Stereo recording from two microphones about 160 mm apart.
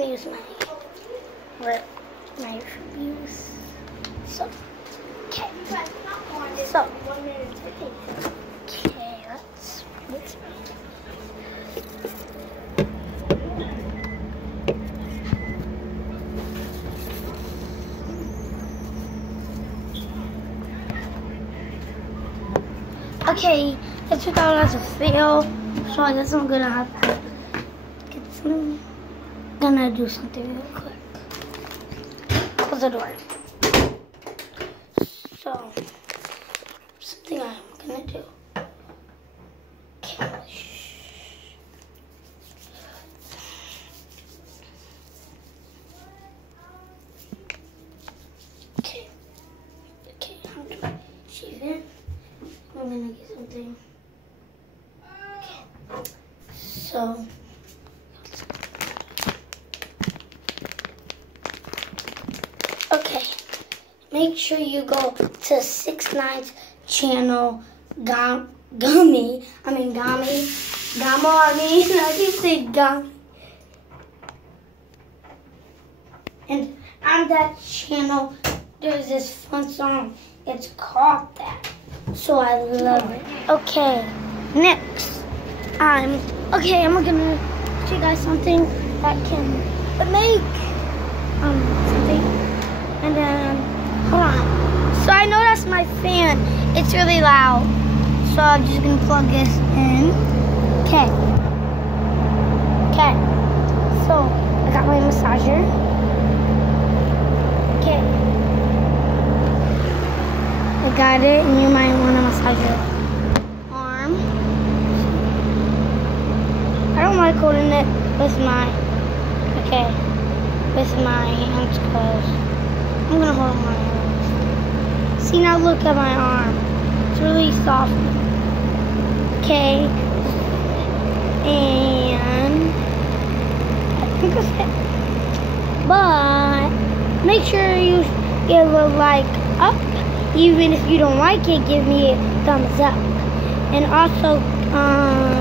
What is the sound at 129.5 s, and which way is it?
Speech, centre (ahead or behind).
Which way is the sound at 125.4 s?
Centre (ahead or behind).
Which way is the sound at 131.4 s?
5° right (ahead or behind).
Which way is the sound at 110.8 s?
15° left (ahead or behind).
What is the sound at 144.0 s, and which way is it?
A woman's voice, 5° right (ahead or behind).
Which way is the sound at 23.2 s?
5° left (ahead or behind).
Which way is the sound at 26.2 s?
15° left (ahead or behind).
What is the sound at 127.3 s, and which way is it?
Speech, 10° left (ahead or behind).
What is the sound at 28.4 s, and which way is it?
A woman's voice, 15° left (ahead or behind).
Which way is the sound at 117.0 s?
5° right (ahead or behind).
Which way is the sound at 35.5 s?
10° left (ahead or behind).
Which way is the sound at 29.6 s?
10° left (ahead or behind).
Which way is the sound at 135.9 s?
5° right (ahead or behind).